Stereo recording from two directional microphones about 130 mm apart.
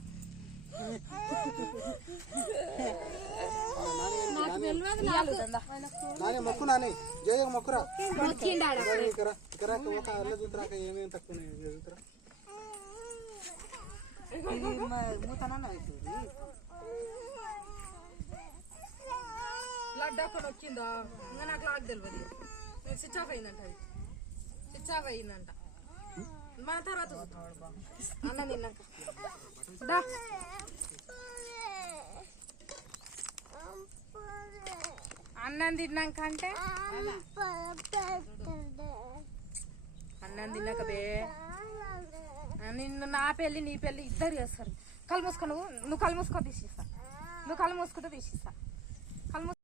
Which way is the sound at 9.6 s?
35° left (ahead or behind).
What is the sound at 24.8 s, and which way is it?
A woman's voice, 25° left (ahead or behind).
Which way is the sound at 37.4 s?
40° right (ahead or behind).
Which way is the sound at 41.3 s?
35° right (ahead or behind).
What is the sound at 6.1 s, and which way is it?
Speech, 35° left (ahead or behind).